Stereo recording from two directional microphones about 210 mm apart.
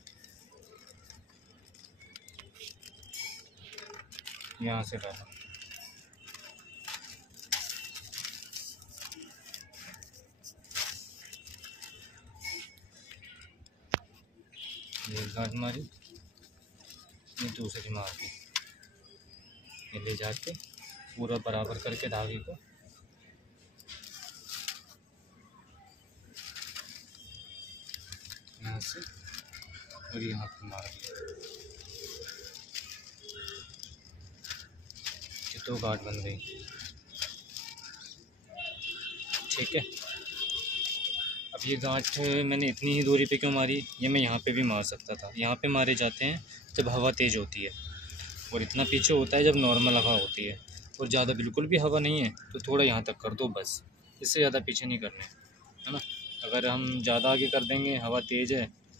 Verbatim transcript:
यहाँ से डाला। ये गांठ मारी, ये दूसरी मार दी। ये ले जाके पूरा बराबर करके धागे को यहाँ से और यहाँ पे मार दिया। दो गांठ बन गई। ठीक है, अब ये गांठ मैंने इतनी ही दूरी पे क्यों मारी, ये मैं यहाँ पे भी मार सकता था। यहाँ पे मारे जाते हैं जब हवा तेज़ होती है, और इतना पीछे होता है जब नॉर्मल हवा होती है, और ज़्यादा बिल्कुल भी हवा नहीं है तो थोड़ा यहाँ तक कर दो बस, इससे ज़्यादा पीछे नहीं करना है, है ना। अगर हम ज़्यादा आगे कर देंगे, हवा तेज़ है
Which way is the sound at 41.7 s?
25° right (ahead or behind).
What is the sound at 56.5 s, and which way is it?
Speech, 20° right (ahead or behind).